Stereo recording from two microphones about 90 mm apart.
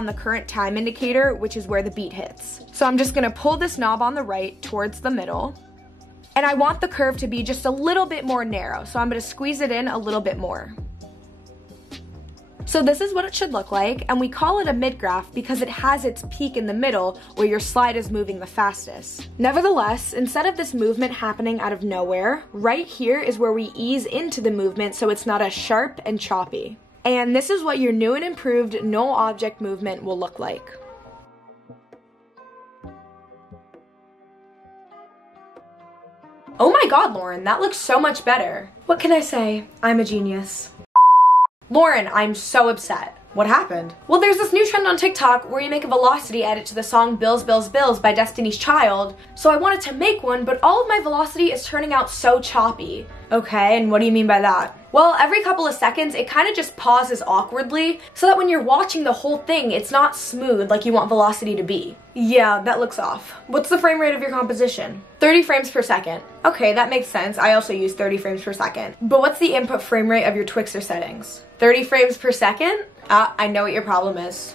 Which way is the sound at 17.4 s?
Centre (ahead or behind).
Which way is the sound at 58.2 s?
15° left (ahead or behind).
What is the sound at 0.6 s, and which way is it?
A woman's voice, 5° left (ahead or behind).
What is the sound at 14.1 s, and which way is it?
Speech, 20° left (ahead or behind).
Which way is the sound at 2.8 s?
Centre (ahead or behind).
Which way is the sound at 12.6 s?
15° left (ahead or behind).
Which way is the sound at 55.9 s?
Centre (ahead or behind).